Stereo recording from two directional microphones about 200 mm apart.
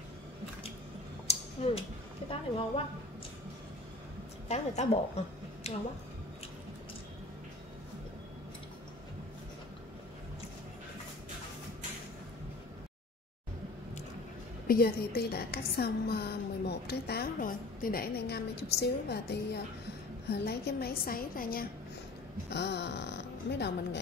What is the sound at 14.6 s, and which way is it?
A woman's voice, 50° left (ahead or behind).